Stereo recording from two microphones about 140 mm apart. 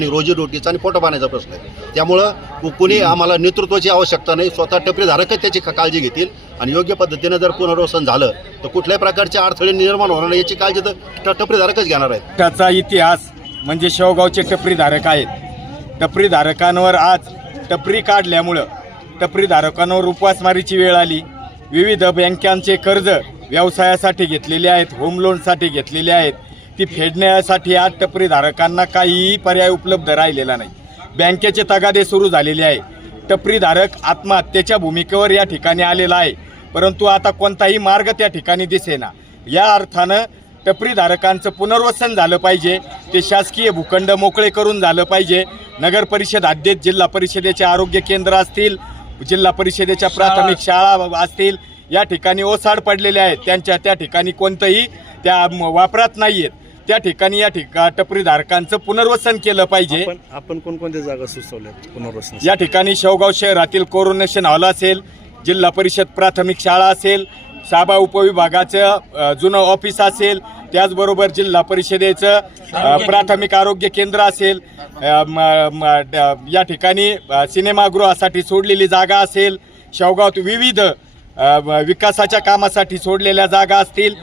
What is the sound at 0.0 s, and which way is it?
Speech, 25° right (ahead or behind).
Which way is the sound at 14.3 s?
20° right (ahead or behind).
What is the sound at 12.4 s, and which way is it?
A man's voice, 45° right (ahead or behind).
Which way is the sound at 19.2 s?
15° right (ahead or behind).